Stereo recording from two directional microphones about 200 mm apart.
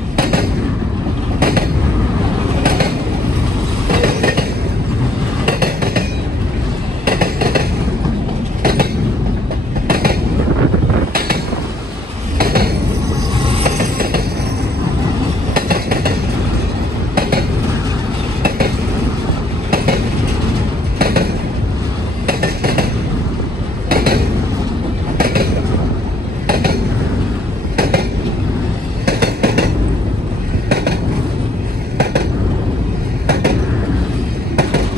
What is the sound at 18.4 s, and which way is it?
Train, 50° right (ahead or behind).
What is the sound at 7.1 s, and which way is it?
Vehicle, 45° right (ahead or behind).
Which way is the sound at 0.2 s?
50° right (ahead or behind).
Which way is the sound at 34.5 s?
55° right (ahead or behind).